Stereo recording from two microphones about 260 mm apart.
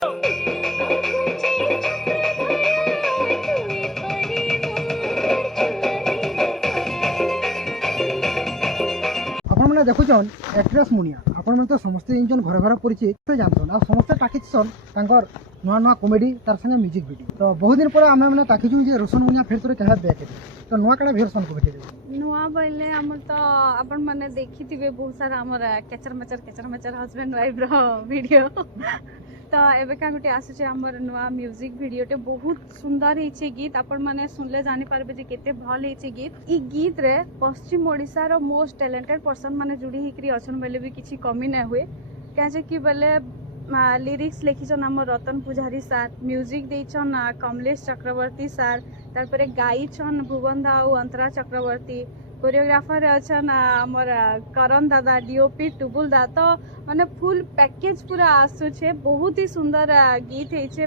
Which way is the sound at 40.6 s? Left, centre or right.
Right.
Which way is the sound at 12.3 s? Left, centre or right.
Right.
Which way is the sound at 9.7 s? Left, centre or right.
Right.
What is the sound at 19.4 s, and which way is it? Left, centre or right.
Speech, right.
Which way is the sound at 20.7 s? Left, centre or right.
Right.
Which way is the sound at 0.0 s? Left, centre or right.
Centre.